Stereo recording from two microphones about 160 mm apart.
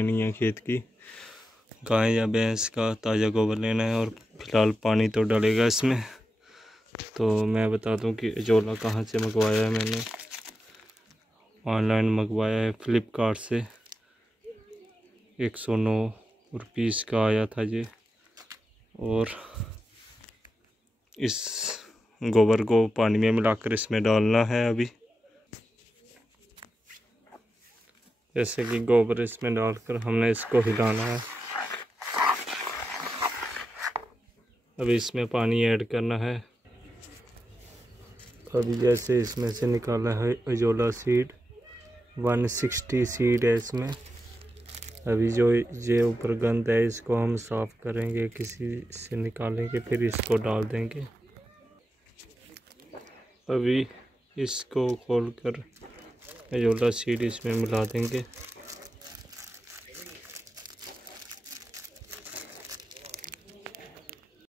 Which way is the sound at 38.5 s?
25° right (ahead or behind).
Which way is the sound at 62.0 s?
15° right (ahead or behind).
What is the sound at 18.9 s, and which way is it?
Speech, 5° right (ahead or behind).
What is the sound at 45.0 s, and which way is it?
Speech, 15° right (ahead or behind).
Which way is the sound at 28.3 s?
5° right (ahead or behind).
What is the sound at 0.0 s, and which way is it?
Speech, 15° left (ahead or behind).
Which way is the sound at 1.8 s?
5° right (ahead or behind).